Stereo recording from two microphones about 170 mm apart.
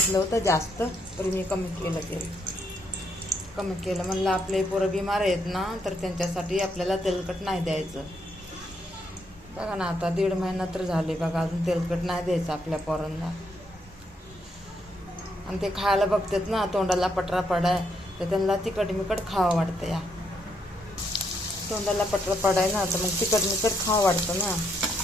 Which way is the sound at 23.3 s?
20° left (ahead or behind).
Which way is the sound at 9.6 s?
5° right (ahead or behind).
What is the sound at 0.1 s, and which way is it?
A woman's voice, 15° left (ahead or behind).